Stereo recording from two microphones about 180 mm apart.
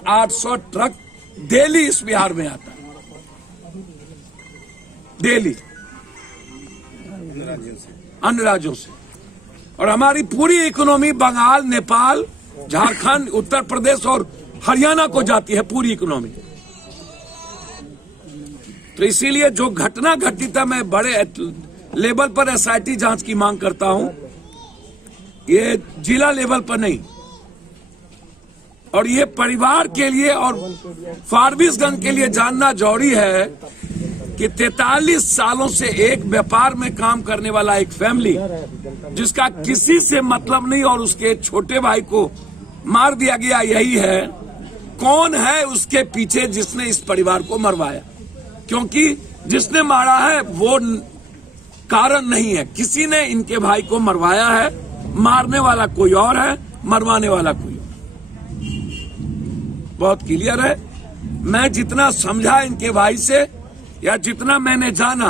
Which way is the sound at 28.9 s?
Centre (ahead or behind).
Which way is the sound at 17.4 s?
35° right (ahead or behind).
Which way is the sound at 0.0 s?
Centre (ahead or behind).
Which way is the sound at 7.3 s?
65° left (ahead or behind).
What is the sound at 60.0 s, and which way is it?
A man's voice, 5° right (ahead or behind).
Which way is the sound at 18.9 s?
Centre (ahead or behind).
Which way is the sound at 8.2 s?
Centre (ahead or behind).